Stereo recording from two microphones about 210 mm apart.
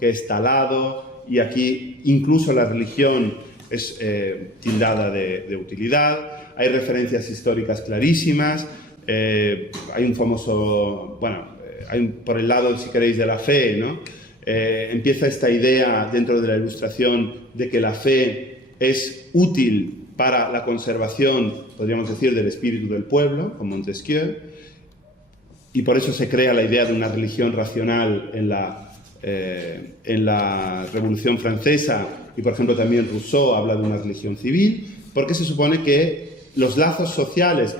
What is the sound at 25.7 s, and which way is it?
A man's voice, 40° left (ahead or behind).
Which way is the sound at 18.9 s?
40° left (ahead or behind).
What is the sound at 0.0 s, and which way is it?
Speech, 45° left (ahead or behind).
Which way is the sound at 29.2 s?
45° left (ahead or behind).